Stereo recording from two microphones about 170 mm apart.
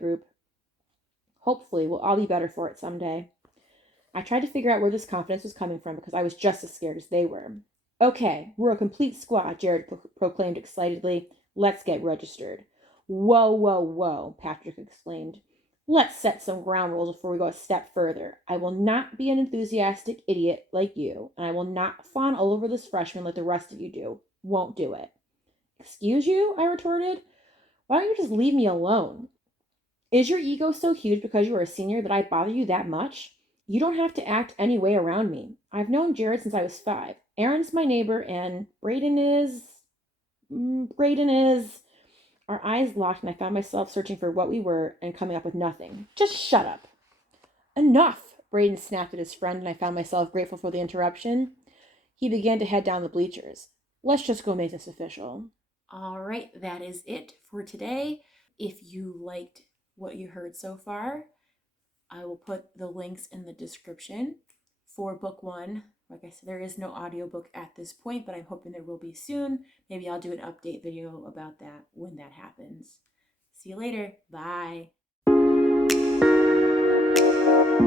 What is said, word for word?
group. Hopefully, we'll all be better for it someday. I tried to figure out where this confidence was coming from because I was just as scared as they were. Okay, we're a complete squad, Jared pro- proclaimed excitedly. Let's get registered. Whoa, whoa, whoa, Patrick exclaimed. Let's set some ground rules before we go a step further. I will not be an enthusiastic idiot like you, and I will not fawn all over this freshman like the rest of you do. Won't do it. Excuse you? I retorted. Why don't you just leave me alone? Is your ego so huge because you are a senior that I bother you that much? You don't have to act any way around me. I've known Jared since I was five. Aaron's my neighbor, and Braden is... Braden is... Our eyes locked, and I found myself searching for what we were and coming up with nothing. Just shut up. Enough! Braden snapped at his friend, and I found myself grateful for the interruption. He began to head down the bleachers. Let's just go make this official. All right, that is it for today. If you liked what you heard so far, I will put the links in the description for book one. Like I said, there is no audiobook at this point, but I'm hoping there will be soon. Maybe I'll do an update video about that when that happens. See you later. Bye.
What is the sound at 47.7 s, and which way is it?
A woman's voice, 45° right (ahead or behind).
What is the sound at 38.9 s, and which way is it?
Speech, 40° right (ahead or behind).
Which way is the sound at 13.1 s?
30° right (ahead or behind).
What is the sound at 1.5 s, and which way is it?
A woman's voice, 35° right (ahead or behind).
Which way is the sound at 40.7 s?
40° right (ahead or behind).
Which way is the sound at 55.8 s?
5° left (ahead or behind).